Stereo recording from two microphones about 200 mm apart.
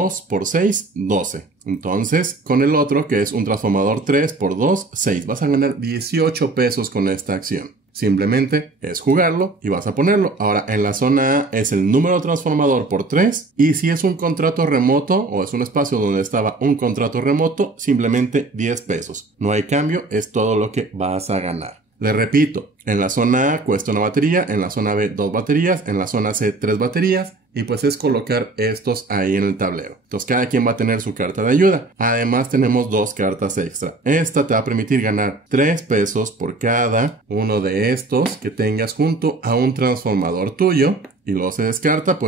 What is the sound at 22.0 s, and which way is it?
Speech, 45° right (ahead or behind).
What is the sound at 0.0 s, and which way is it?
Speech, 40° right (ahead or behind).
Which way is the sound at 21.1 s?
30° right (ahead or behind).